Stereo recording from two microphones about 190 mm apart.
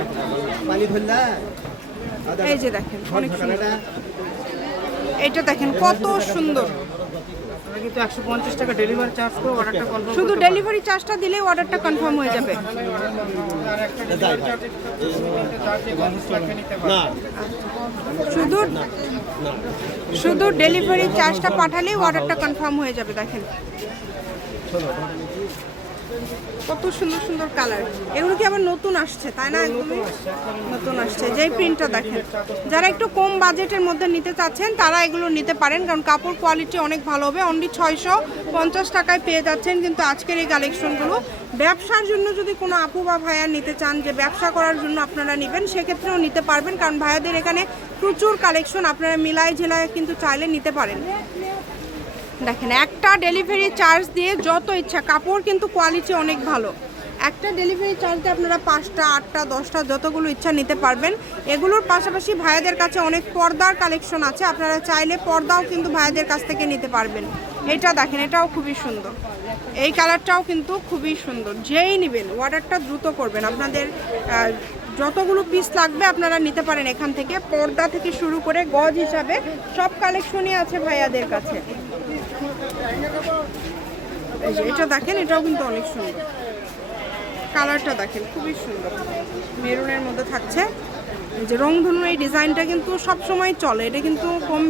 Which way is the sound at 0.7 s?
50° right (ahead or behind).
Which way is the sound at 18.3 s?
15° right (ahead or behind).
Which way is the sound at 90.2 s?
10° right (ahead or behind).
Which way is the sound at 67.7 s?
5° left (ahead or behind).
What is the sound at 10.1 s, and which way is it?
Speech, 5° right (ahead or behind).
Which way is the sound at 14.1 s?
45° right (ahead or behind).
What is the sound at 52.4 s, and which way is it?
A woman's voice, 5° left (ahead or behind).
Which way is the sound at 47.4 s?
10° right (ahead or behind).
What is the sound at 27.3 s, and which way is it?
Speech, 10° right (ahead or behind).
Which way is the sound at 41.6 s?
10° right (ahead or behind).